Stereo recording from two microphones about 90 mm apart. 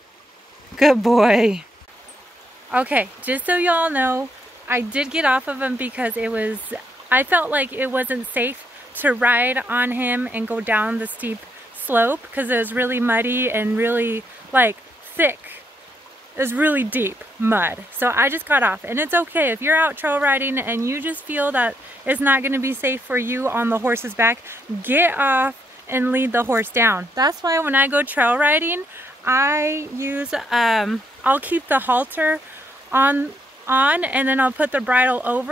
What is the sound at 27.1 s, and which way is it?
Speech, 45° right (ahead or behind).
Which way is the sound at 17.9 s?
25° right (ahead or behind).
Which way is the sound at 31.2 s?
20° right (ahead or behind).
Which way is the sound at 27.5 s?
20° right (ahead or behind).